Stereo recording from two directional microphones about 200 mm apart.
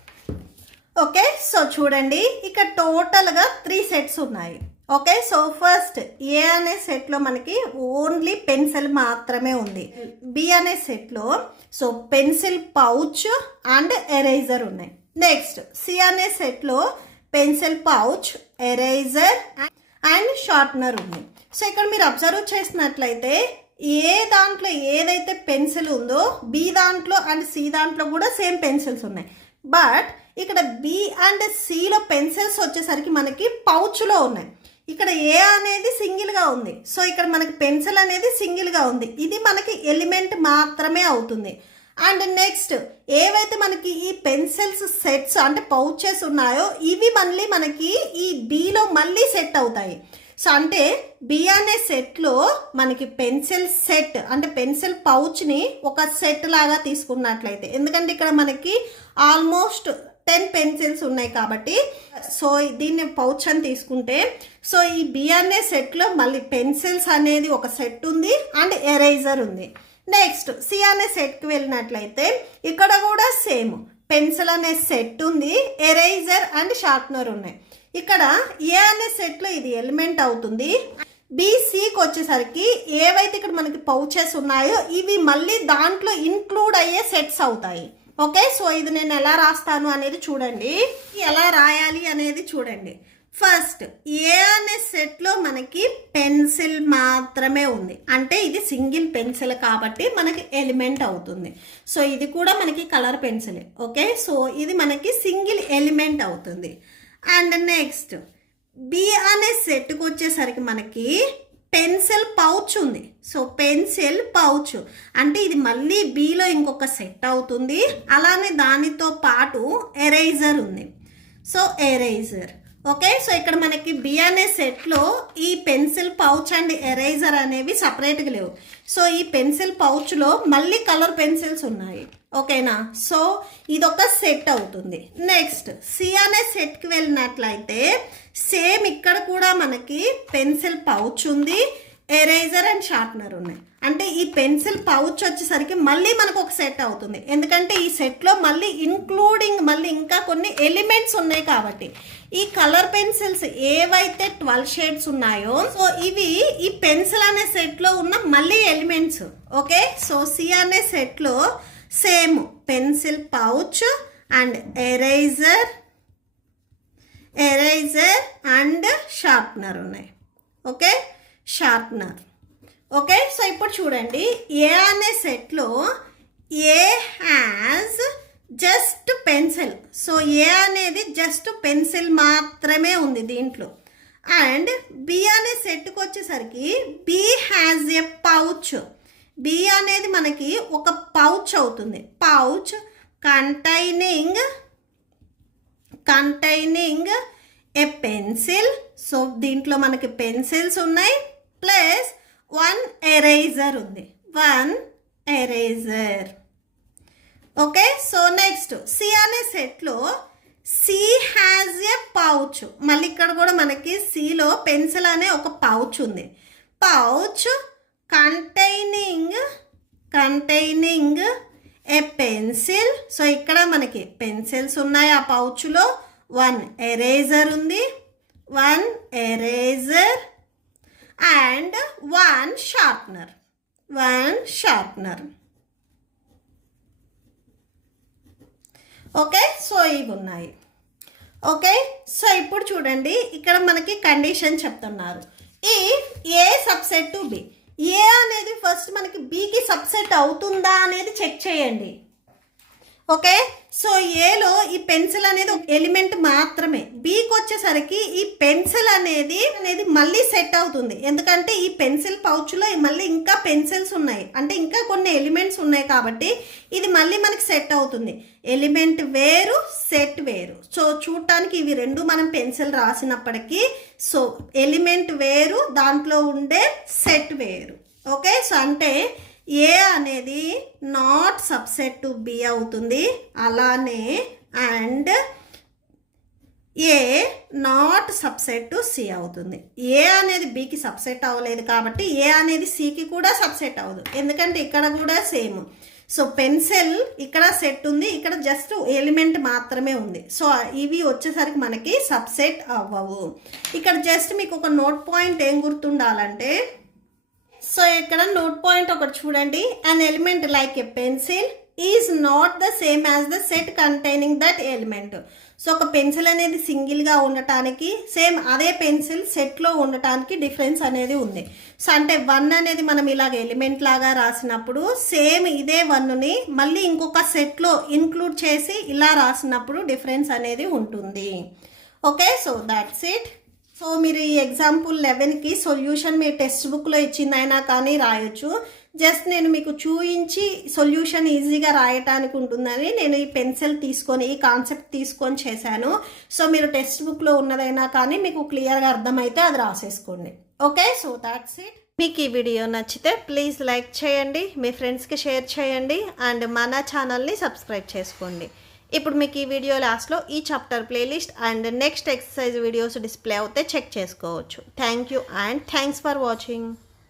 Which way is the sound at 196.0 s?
45° right (ahead or behind).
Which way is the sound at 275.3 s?
35° right (ahead or behind).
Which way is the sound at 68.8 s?
20° right (ahead or behind).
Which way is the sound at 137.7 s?
45° right (ahead or behind).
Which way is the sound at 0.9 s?
20° right (ahead or behind).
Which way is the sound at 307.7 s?
30° right (ahead or behind).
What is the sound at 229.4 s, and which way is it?
Speech, 40° right (ahead or behind).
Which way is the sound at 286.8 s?
35° right (ahead or behind).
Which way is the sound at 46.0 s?
20° right (ahead or behind).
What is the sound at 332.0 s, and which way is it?
A woman's voice, 25° right (ahead or behind).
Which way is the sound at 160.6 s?
40° right (ahead or behind).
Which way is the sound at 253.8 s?
35° right (ahead or behind).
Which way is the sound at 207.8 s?
40° right (ahead or behind).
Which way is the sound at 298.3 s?
35° right (ahead or behind).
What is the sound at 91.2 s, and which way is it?
A woman's voice, 35° right (ahead or behind).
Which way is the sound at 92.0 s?
45° right (ahead or behind).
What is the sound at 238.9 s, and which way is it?
A woman's voice, 35° right (ahead or behind).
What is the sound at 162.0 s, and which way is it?
A woman's voice, 40° right (ahead or behind).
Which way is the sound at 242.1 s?
30° right (ahead or behind).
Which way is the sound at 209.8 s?
50° right (ahead or behind).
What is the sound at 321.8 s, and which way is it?
A woman's voice, 35° right (ahead or behind).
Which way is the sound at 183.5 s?
45° right (ahead or behind).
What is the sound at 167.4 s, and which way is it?
A woman's voice, 45° right (ahead or behind).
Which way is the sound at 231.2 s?
40° right (ahead or behind).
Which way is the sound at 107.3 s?
50° right (ahead or behind).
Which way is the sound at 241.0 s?
15° right (ahead or behind).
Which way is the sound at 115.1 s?
50° right (ahead or behind).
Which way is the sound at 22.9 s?
25° right (ahead or behind).